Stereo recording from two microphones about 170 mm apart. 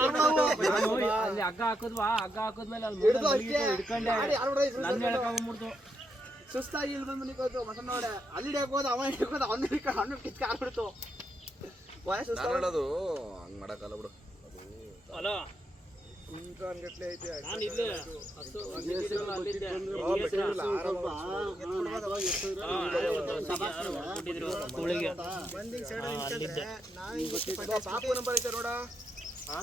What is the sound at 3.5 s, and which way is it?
Speech, 5° left (ahead or behind).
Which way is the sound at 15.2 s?
5° left (ahead or behind).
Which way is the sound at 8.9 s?
10° right (ahead or behind).